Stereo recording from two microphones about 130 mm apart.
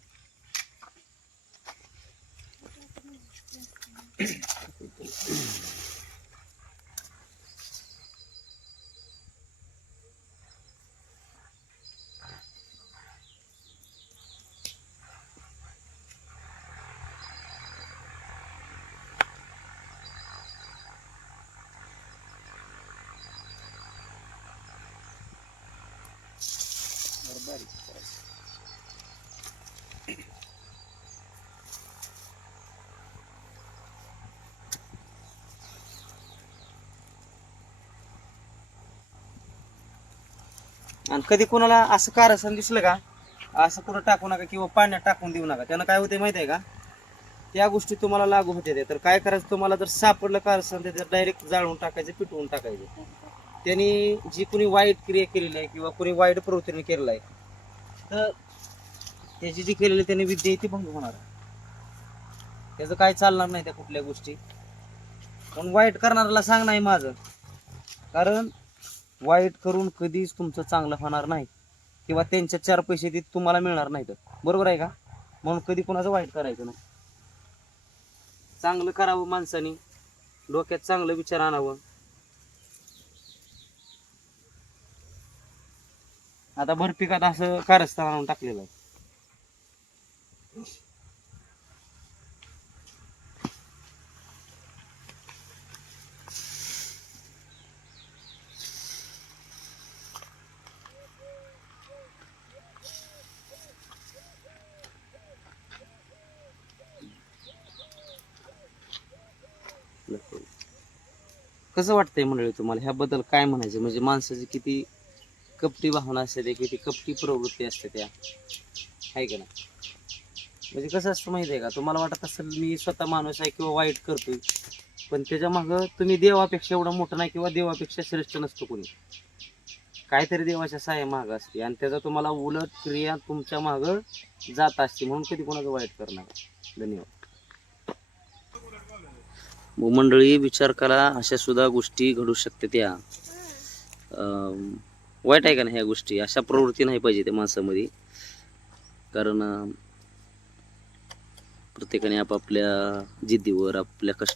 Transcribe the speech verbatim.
Барбарик попался. आणि कधी कोणाला असं कारसन दिसलं का असं कुठं टाकू नका किंवा पाण्यात टाकून देऊ नका. त्यानं काय होते माहिती आहे का, त्या गोष्टी तुम्हाला लागू होते. तर काय करायचं, तुम्हाला जर सापडलं कारसन तर डायरेक्ट जाळून टाकायचं, पिटवून टाकायचं. त्यांनी जी कोणी वाईट क्रिया केलेली आहे किंवा कोणी वाईट प्रवृत्तीने केलेला आहे तर त्याची जी केलेली त्याने विद्या ती भंग होणार. त्याचं काय चालणार नाही त्या कुठल्या गोष्टी. पण वाईट करणाऱ्याला सांग नाही माझं, कारण वाईट करून कधीच तुमचं चांगलं होणार नाही किंवा त्यांच्या चार पैसे ते तुम्हाला मिळणार नाहीत. बरोबर आहे का? म्हणून कधी कोणाचं वाईट करायचं नाही. चांगलं करावं, माणसाने डोक्यात चांगलं विचार आणावं. आता भरपिकात असं कारस्थान आणून टाकलेलं आहे. कसं वाटतंय मंडळी तुम्हाला ह्याबद्दल काय म्हणायचं? म्हणजे माणसाची किती कपटी भावना असते, ते किती कपटी प्रवृत्ती असते त्या, आहे का नाही? म्हणजे कसं असतं माहिती आहे का, तुम्हाला वाटत असेल मी स्वतः माणूस आहे किंवा वाईट करतोय, पण त्याच्या मागं तुम्ही देवापेक्षा एवढा मोठा नाही किंवा देवापेक्षा श्रेष्ठ नसतो कोणी. काहीतरी देवाच्या सहाय्या मागं असते आणि त्याचा तुम्हाला उलट क्रिया तुमच्या मागं जात असते. म्हणून कधी कोणाचं वाईट करणार. धन्यवाद. मंडळी विचार करा, अशा सुद्धा गोष्टी घडू शकते. त्या वाईट आहे का नाही ह्या गोष्टी? अशा प्रवृत्ती नाही पाहिजे त्या माणसामध्ये. कारण प्रत्येकाने आपापल्या जिद्दीवर, आपल्या कष्ट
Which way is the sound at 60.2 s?
Centre (ahead or behind).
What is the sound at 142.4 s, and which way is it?
Speech, 5° left (ahead or behind).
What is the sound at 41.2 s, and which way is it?
Speech, 20° left (ahead or behind).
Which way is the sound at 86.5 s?
30° left (ahead or behind).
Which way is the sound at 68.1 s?
5° left (ahead or behind).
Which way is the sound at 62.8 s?
35° left (ahead or behind).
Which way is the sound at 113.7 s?
35° left (ahead or behind).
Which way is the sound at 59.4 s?
15° left (ahead or behind).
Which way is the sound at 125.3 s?
10° left (ahead or behind).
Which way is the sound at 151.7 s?
Centre (ahead or behind).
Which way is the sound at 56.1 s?
30° left (ahead or behind).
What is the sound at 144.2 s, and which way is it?
Speech, 10° left (ahead or behind).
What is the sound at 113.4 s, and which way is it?
Speech, 5° left (ahead or behind).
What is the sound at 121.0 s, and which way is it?
Speech, 35° left (ahead or behind).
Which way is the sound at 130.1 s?
10° left (ahead or behind).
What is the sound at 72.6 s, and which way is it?
Speech, 45° left (ahead or behind).